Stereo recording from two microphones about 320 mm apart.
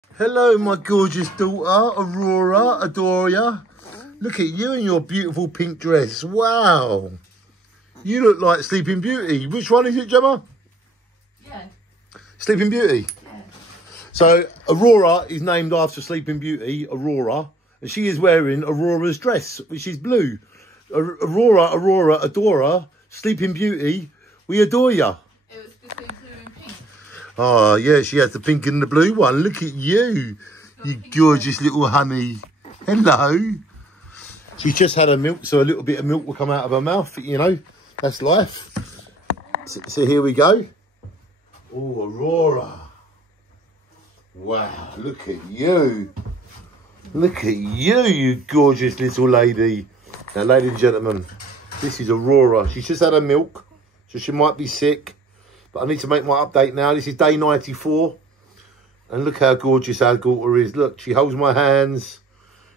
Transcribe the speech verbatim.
Hello, my gorgeous daughter, Aurora, Adoria. Look at you in your beautiful pink dress. Wow. You look like Sleeping Beauty. Which one is it, Gemma? Yeah. Sleeping Beauty? Yeah. So, Aurora is named after Sleeping Beauty, Aurora. And she is wearing Aurora's dress, which is blue. Aurora, Aurora, Adora, Sleeping Beauty, we adore ya. It was between blue and pink. Oh, yeah, she has the pink and the blue one. Look at you, you gorgeous little honey. Hello. She just had her milk, so a little bit of milk will come out of her mouth, you know. That's life. So, so here we go. Oh, Aurora. Wow, look at you. Look at you, you gorgeous little lady. Now, ladies and gentlemen, this is Aurora. She's just had her milk, so she might be sick. But I need to make my update now. This is day ninety-four. And look how gorgeous our daughter is. Look, she holds my hands.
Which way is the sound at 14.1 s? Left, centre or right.
Left.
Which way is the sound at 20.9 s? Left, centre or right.
Centre.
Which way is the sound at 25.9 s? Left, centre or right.
Right.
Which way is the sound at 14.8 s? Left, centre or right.
Centre.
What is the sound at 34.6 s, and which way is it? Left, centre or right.
Speech, left.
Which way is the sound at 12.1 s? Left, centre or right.
Centre.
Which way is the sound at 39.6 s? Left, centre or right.
Centre.